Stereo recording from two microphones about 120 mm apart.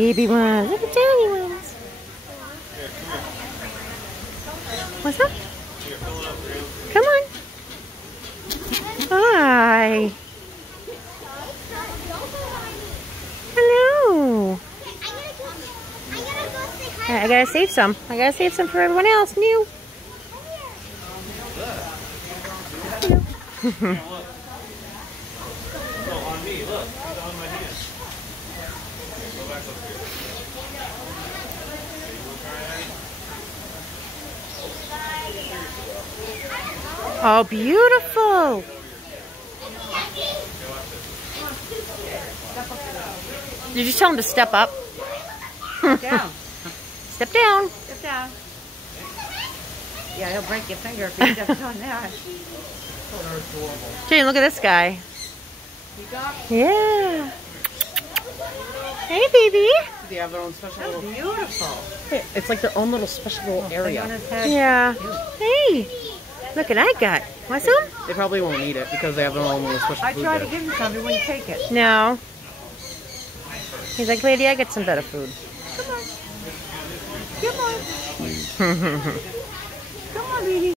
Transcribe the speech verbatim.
Baby ones. Look at Johnny ones. What's up? Come on. Hi. Hello. I gotta save some. I gotta save some for everyone else. New. Oh, beautiful. Did you tell him to step up? Step down. Step down. Step down. Yeah, he'll break your finger if he steps on that. Jane, look at this guy. Yeah. Hey, baby. They have their own special little... Beautiful. It's like their own little special little area. Yeah. Hey. Look what I got. Want some? They probably won't eat it because they have their own little special I food tried there. to give him some, he wouldn't take it. No. He's like, lady, I get some better food. Come on. Come on. Come on, baby.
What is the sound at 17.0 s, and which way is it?
Speech, centre (ahead or behind).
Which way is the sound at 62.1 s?
15° left (ahead or behind).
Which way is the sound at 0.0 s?
5° right (ahead or behind).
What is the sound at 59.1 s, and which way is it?
A woman's voice, centre (ahead or behind).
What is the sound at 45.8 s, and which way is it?
Speech, 10° right (ahead or behind).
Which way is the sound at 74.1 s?
15° right (ahead or behind).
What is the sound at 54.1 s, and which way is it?
A woman's voice, centre (ahead or behind).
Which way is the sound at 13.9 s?
Centre (ahead or behind).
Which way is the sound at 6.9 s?
10° right (ahead or behind).